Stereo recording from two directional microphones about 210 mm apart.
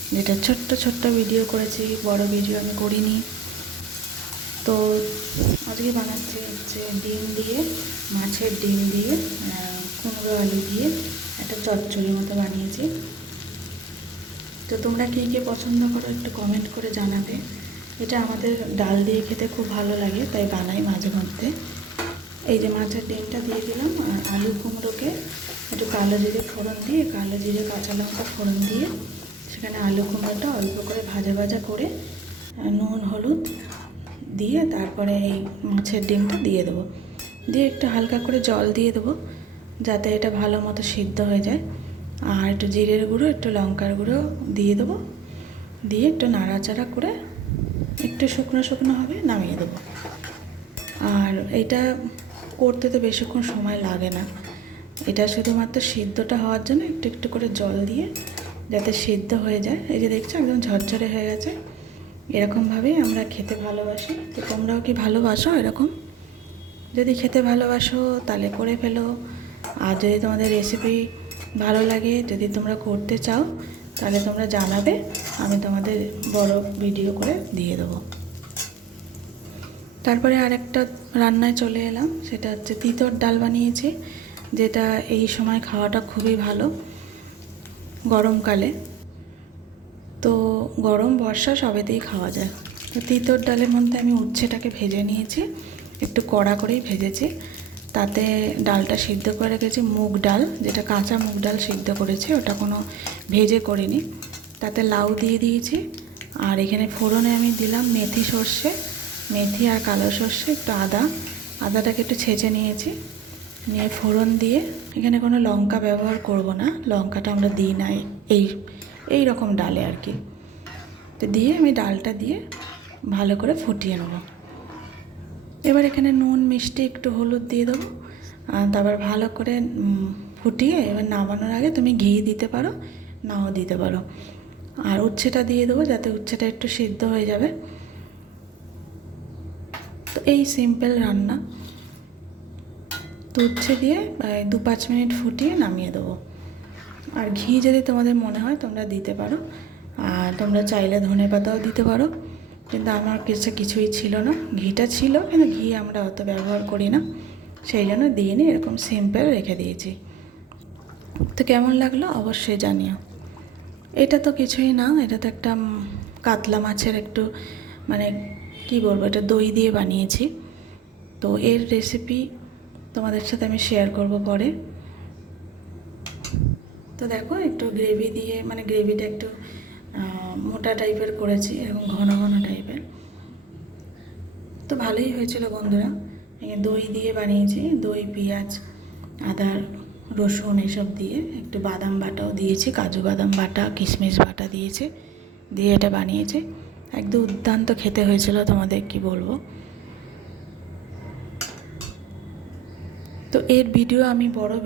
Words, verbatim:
যেটা ছোট্ট ছোট্ট ভিডিও করেছি, বড় ভিডিও আমি করিনি। তো আজকে বানাচ্ছি হচ্ছে ডিম দিয়ে, মাছের ডিম দিয়ে কুমড়ো আলু দিয়ে একটা চচ্চড়ির মতো বানিয়েছি। তো তোমরা কে কে পছন্দ করো একটু কমেন্ট করে জানাবে। এটা আমাদের ডাল দিয়ে খেতে খুব ভালো লাগে, তাই বানাই মাঝে মধ্যে। এই যে মাছের ডিমটা দিয়ে দিলাম, আর আলু কুমড়োকে একটু কালো জিরে ফোড়ন দিয়ে, কালো জিরে কাঁচা লঙ্কা ফোড়ন দিয়ে সেখানে আলু কুমড়োটা অল্প করে ভাজা ভাজা করে নুন হলুদ দিয়ে তারপরে এই মাছের ডিমটা দিয়ে দেবো, দিয়ে একটু হালকা করে জল দিয়ে দেবো যাতে এটা ভালো মতো সিদ্ধ হয়ে যায়। আর একটু জিরের গুঁড়ো একটু লঙ্কার গুঁড়ো দিয়ে দেবো, দিয়ে একটু নাড়াচাড়া করে একটু শুকনো শুকনো হবে নামিয়ে দেবো। আর এটা করতে তো বেশিক্ষণ সময় লাগে না, এটা শুধুমাত্র সিদ্ধটা হওয়ার জন্য একটু একটু করে জল দিয়ে যাতে সিদ্ধ হয়ে যায়। এই যে দেখছো একদম ঝরঝরে হয়ে গেছে। এরকমভাবেই আমরা খেতে ভালোবাসি। তো তোমরাও কি ভালোবাসো এরকম? যদি খেতে ভালোবাসো তাহলে করে ফেলো। আর যদি তোমাদের রেসিপি ভালো লাগে, যদি তোমরা করতে চাও তাহলে তোমরা জানাবে, আমি তোমাদের বড় ভিডিও করে দিয়ে দেবো। তারপরে আরেকটা রান্নায় চলে এলাম, সেটা হচ্ছে তিতর ডাল বানিয়েছি, যেটা এই সময় খাওয়াটা খুবই ভালো গরমকালে। তো গরম বর্ষা সবেতেই খাওয়া যায়। তো তিতর ডালের মধ্যে আমি উচ্ছেটাকে ভেজে নিয়েছি, একটু কড়া করেই ভেজেছি। তাতে ডালটা সিদ্ধ করে রেখেছি, মুগ ডাল, যেটা কাঁচা মুগ ডাল সিদ্ধ করেছি, ওটা কোনো ভেজে করিনি। তাতে লাউ দিয়ে দিয়েছি। আর এখানে ফোড়নে আমি দিলাম মেথি সর্ষে, মেথি আর কালো সর্ষে, একটু আদা, আদাটাকে একটু ছেঁচে নিয়েছি, নিয়ে ফোড়ন দিয়ে, এখানে কোনো লঙ্কা ব্যবহার করব না, লঙ্কাটা আমরা দিই না এই এই রকম ডালে আর কি। তো দিয়ে আমি ডালটা দিয়ে ভালো করে ফুটিয়ে নেব। এবার এখানে নুন মিষ্টি একটু হলুদ দিয়ে দেবো, তারপর ভালো করে ফুটিয়ে এবার নামানোর আগে তুমি ঘি দিতে পারো, নাও দিতে পারো। আর উচ্ছেটা দিয়ে দেবো যাতে উচ্ছেটা একটু সিদ্ধ হয়ে যাবে। তো এই সিম্পল রান্না। তো উচ্ছে দিয়ে দু পাঁচ মিনিট ফুটিয়ে নামিয়ে দেবো। আর ঘি যদি তোমাদের মনে হয় তোমরা দিতে পারো, আর তোমরা চাইলে ধনে পাতাও দিতে পারো, কিন্তু আমার কাছে কিছুই ছিল না, ঘিটা ছিল কিন্তু ঘি আমরা অত ব্যবহার করি না, সেই জন্য দিইনি, এরকম সিম্পল রেখে দিয়েছি। তো কেমন লাগলো অবশ্যই জানিও। এটা তো কিছুই না, এটা তো একটা কাতলা মাছের একটু মানে কি বলবো, এটা দই দিয়ে বানিয়েছি। তো এর রেসিপি তোমাদের সাথে আমি শেয়ার করব পরে। তো দেখো একটু গ্রেভি দিয়ে, মানে গ্রেভিটা একটু মোটা টাইপের করেছি, এরকম ঘন ঘন টাইপের। তো ভালোই হয়েছিল বন্ধুরা। দই দিয়ে বানিয়েছি, দই পেঁয়াজ আদা রসুন এসব দিয়ে, একটু বাদাম বাটাও দিয়েছি, কাজু বাদাম বাটা কিশমিশ বাটা দিয়েছি, দিয়ে এটা বানিয়েছি। একদম দুর্দান্ত খেতে হয়েছিল, তোমাদের কি বলবো। তো এর ভিডিও আমি বড়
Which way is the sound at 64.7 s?
35° right (ahead or behind).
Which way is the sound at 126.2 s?
40° right (ahead or behind).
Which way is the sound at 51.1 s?
40° right (ahead or behind).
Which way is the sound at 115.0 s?
40° right (ahead or behind).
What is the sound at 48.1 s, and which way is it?
A woman's voice, 35° right (ahead or behind).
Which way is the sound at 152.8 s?
40° right (ahead or behind).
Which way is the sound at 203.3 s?
50° right (ahead or behind).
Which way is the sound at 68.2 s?
40° right (ahead or behind).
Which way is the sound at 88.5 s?
45° right (ahead or behind).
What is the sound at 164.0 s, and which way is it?
A woman's voice, 40° right (ahead or behind).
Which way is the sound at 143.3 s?
40° right (ahead or behind).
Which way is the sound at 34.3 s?
35° right (ahead or behind).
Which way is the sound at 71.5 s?
40° right (ahead or behind).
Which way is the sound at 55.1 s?
35° right (ahead or behind).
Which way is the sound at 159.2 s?
40° right (ahead or behind).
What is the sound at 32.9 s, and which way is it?
A woman's voice, 35° right (ahead or behind).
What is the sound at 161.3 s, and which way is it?
A woman's voice, 45° right (ahead or behind).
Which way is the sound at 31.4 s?
35° right (ahead or behind).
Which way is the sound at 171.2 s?
40° right (ahead or behind).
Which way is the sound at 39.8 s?
35° right (ahead or behind).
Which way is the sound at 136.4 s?
40° right (ahead or behind).